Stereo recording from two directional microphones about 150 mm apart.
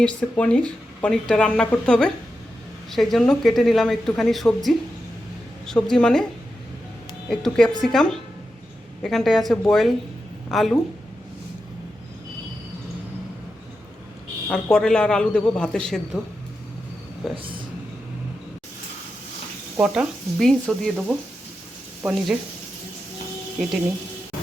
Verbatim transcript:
এসছে পনির পনিরটা রান্না করতে হবে, সেই জন্য কেটে নিলাম একটুখানি সবজি সবজি মানে একটু ক্যাপসিকাম, এখানটায় আছে বয়েল আলু আর করলা আর আলু দেবো ভাতের সেদ্ধ, ব্যাস। কটা বিনসও দিয়ে দেবো পনিরে, কেটে নিই।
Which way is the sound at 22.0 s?
5° right (ahead or behind).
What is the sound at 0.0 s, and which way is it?
A woman's voice, 5° left (ahead or behind).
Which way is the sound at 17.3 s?
35° right (ahead or behind).